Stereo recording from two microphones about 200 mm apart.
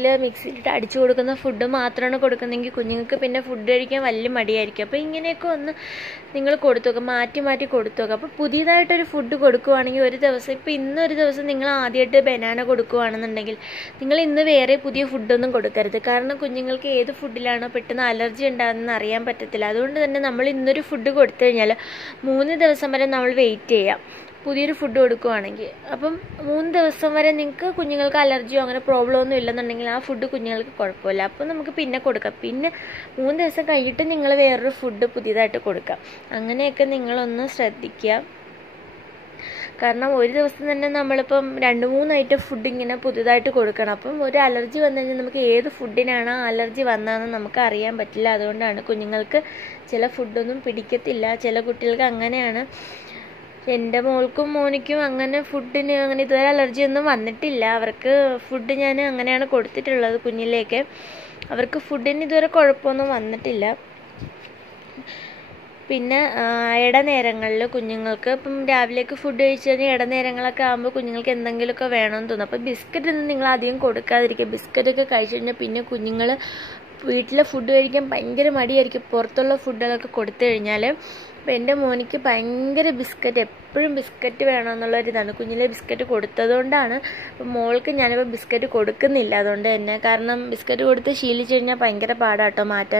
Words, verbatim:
മിക്സിയിലിട്ട് അടിച്ചു കൊടുക്കുന്ന ഫുഡ് മാത്രമാണ് കൊടുക്കുന്നതെങ്കിൽ കുഞ്ഞുങ്ങൾക്ക് പിന്നെ ഫുഡ് കഴിക്കാൻ വലിയ മടിയായിരിക്കും. അപ്പോൾ ഇങ്ങനെയൊക്കെ ഒന്ന് നിങ്ങൾ കൊടുത്തു നോക്കുക, മാറ്റി മാറ്റി കൊടുത്തു നോക്കുക. അപ്പോൾ പുതിയതായിട്ടൊരു ഫുഡ് കൊടുക്കുകയാണെങ്കിൽ ഒരു ദിവസം, ഇപ്പോൾ ഇന്നൊരു ദിവസം നിങ്ങൾ ആദ്യമായിട്ട് ബനാന കൊടുക്കുകയാണെന്നുണ്ടെങ്കിൽ നിങ്ങൾ ഇന്ന് വേറെ പുതിയ ഫുഡൊന്നും കൊടുക്കരുത്. കാരണം കുഞ്ഞുങ്ങൾക്ക് ഏത് ഫുഡിലാണോ പെട്ടെന്ന് അലർജി ഉണ്ടാകുന്നതെന്ന് അറിയാൻ പറ്റത്തില്ല. അതുകൊണ്ട് തന്നെ നമ്മൾ ഇന്നൊരു ഫുഡ് കൊടുത്തു കഴിഞ്ഞാൽ മൂന്ന് ദിവസം വരെ നമ്മൾ വെയിറ്റ് ചെയ്യാം പുതിയൊരു ഫുഡ് കൊടുക്കുകയാണെങ്കിൽ. അപ്പം മൂന്ന് ദിവസം വരെ നിങ്ങൾക്ക് കുഞ്ഞുങ്ങൾക്ക് അലർജിയോ അങ്ങനെ പ്രോബ്ലം ഒന്നും ഇല്ലെന്നുണ്ടെങ്കിൽ ആ ഫുഡ് കുഞ്ഞുങ്ങൾക്ക് കുഴപ്പമില്ല. അപ്പോൾ നമുക്ക് പിന്നെ കൊടുക്കാം. പിന്നെ മൂന്ന് ദിവസം കഴിഞ്ഞിട്ട് നിങ്ങൾ വേറൊരു ഫുഡ് പുതിയതായിട്ട് കൊടുക്കാം. അങ്ങനെയൊക്കെ നിങ്ങളൊന്ന് ശ്രദ്ധിക്കുക. കാരണം ഒരു ദിവസം തന്നെ നമ്മളിപ്പം രണ്ട് മൂന്ന് ഐറ്റം ഫുഡ് ഇങ്ങനെ പുതുതായിട്ട് കൊടുക്കണം. അപ്പം ഒരു അലർജി വന്നു കഴിഞ്ഞാൽ നമുക്ക് ഏത് ഫുഡിനാണ് അലർജി വന്നതെന്ന് നമുക്ക് അറിയാൻ പറ്റില്ല. അതുകൊണ്ടാണ് കുഞ്ഞുങ്ങൾക്ക് ചില ഫുഡൊന്നും പിടിക്കത്തില്ല. ചില കുട്ടികൾക്ക് അങ്ങനെയാണ്. എൻ്റെ മോൾക്കും മോനിക്കും അങ്ങനെ ഫുഡിന് അങ്ങനെ ഇതുവരെ അലർജിയൊന്നും വന്നിട്ടില്ല. അവർക്ക് ഫുഡ് ഞാൻ അങ്ങനെയാണ് കൊടുത്തിട്ടുള്ളത് കുഞ്ഞിലേക്ക്. അവർക്ക് ഫുഡിന് ഇതുവരെ കുഴപ്പമൊന്നും വന്നിട്ടില്ല. പിന്നെ ഇടനേരങ്ങളിൽ കുഞ്ഞുങ്ങൾക്ക് ഇപ്പം രാവിലേക്ക് ഫുഡ് കഴിച്ച് കഴിഞ്ഞാൽ ഇടനേരങ്ങളൊക്കെ ആകുമ്പോൾ കുഞ്ഞുങ്ങൾക്ക് എന്തെങ്കിലുമൊക്കെ വേണമെന്ന് തോന്നും. അപ്പോൾ ബിസ്ക്കറ്റൊന്നും നിങ്ങൾ അധികം കൊടുക്കാതിരിക്കുക. ബിസ്ക്കറ്റൊക്കെ കഴിച്ച് കഴിഞ്ഞാൽ പിന്നെ കുഞ്ഞുങ്ങൾ വീട്ടിലെ ഫുഡ് കഴിക്കാൻ ഭയങ്കര മടിയായിരിക്കും പുറത്തുള്ള ഫുഡുകളൊക്കെ കൊടുത്തു കഴിഞ്ഞാൽ. അപ്പോൾ എൻ്റെ മോനിക്ക് ഭയങ്കര ബിസ്ക്കറ്റ്, എപ്പോഴും ബിസ്ക്കറ്റ് വേണമെന്നുള്ളൊരിതാണ്. കുഞ്ഞിലെ ബിസ്ക്കറ്റ് കൊടുത്തതുകൊണ്ടാണ്. അപ്പം മോൾക്ക് ഞാനിപ്പോൾ ബിസ്ക്കറ്റ് കൊടുക്കുന്നില്ല അതുകൊണ്ട് തന്നെ. കാരണം ബിസ്ക്കറ്റ് കൊടുത്ത് ശീലിച്ച് കഴിഞ്ഞാൽ ഭയങ്കര പാടാട്ടോ മാറ്റാൻ.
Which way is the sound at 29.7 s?
5° left (ahead or behind).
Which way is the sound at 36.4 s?
25° left (ahead or behind).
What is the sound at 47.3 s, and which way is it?
A woman's voice, 20° left (ahead or behind).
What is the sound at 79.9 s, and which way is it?
A woman's voice, centre (ahead or behind).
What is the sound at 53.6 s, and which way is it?
A woman's voice, 15° left (ahead or behind).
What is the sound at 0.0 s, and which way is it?
A woman's voice, 15° right (ahead or behind).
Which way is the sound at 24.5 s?
5° right (ahead or behind).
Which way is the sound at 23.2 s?
5° left (ahead or behind).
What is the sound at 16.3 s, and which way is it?
A woman's voice, centre (ahead or behind).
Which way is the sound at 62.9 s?
15° left (ahead or behind).